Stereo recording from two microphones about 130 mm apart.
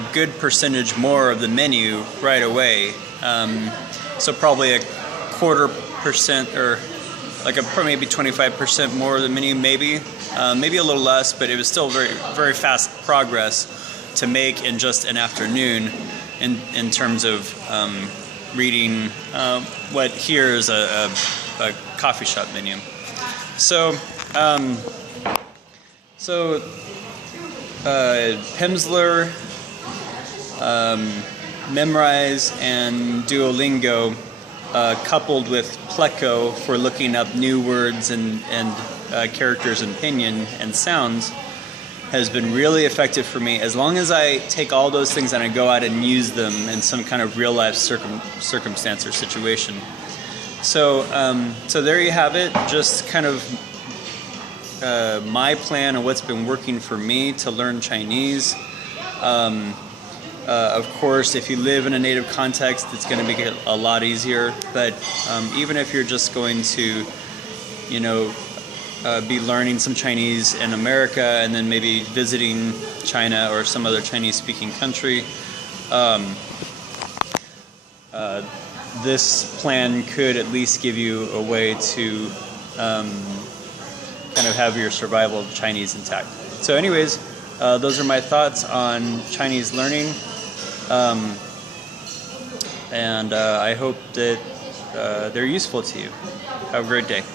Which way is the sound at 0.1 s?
10° right (ahead or behind).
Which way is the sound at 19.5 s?
5° right (ahead or behind).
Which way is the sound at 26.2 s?
10° right (ahead or behind).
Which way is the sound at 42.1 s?
10° right (ahead or behind).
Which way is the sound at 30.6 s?
10° right (ahead or behind).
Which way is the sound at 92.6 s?
10° right (ahead or behind).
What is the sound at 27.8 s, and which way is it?
A man's voice, 10° right (ahead or behind).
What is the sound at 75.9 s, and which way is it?
Speech, 15° right (ahead or behind).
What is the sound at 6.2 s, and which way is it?
Speech, 15° right (ahead or behind).